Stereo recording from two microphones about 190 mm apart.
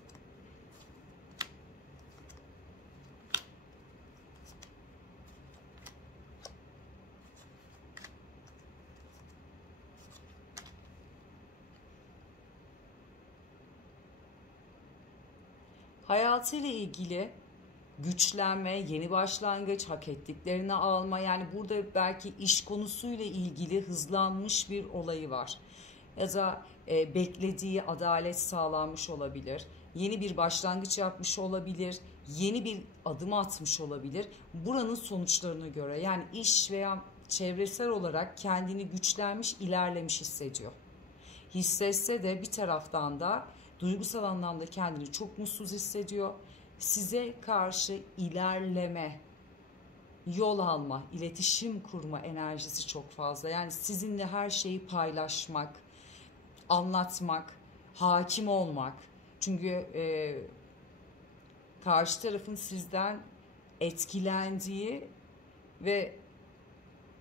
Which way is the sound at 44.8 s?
35° left (ahead or behind).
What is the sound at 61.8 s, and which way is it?
Speech, 35° left (ahead or behind).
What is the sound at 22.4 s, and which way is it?
Speech, 35° left (ahead or behind).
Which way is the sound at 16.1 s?
35° left (ahead or behind).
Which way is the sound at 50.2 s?
35° left (ahead or behind).